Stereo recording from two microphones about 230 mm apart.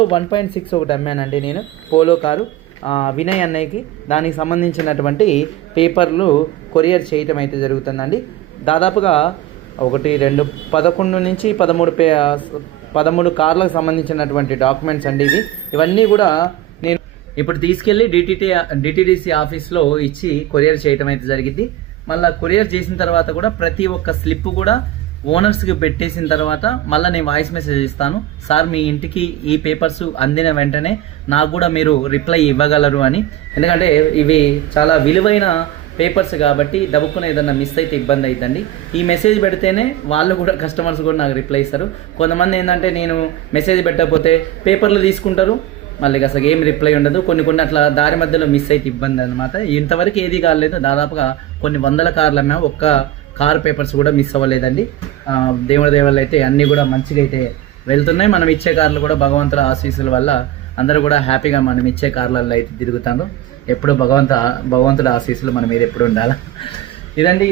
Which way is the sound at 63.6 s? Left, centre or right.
Centre.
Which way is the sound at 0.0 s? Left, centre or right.
Left.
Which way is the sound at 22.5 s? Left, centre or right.
Left.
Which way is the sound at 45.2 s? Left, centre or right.
Left.